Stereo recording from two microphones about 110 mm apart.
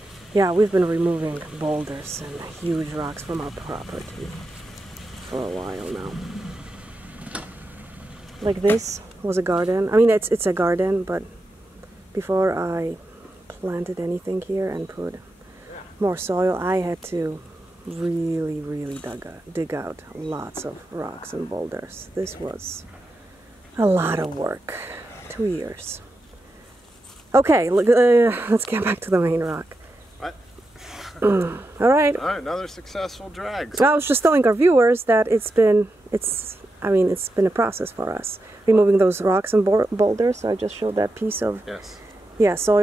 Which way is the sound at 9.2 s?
25° right (ahead or behind).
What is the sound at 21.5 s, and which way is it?
Speech, 25° right (ahead or behind).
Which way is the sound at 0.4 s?
40° right (ahead or behind).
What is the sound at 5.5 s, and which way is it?
Speech, centre (ahead or behind).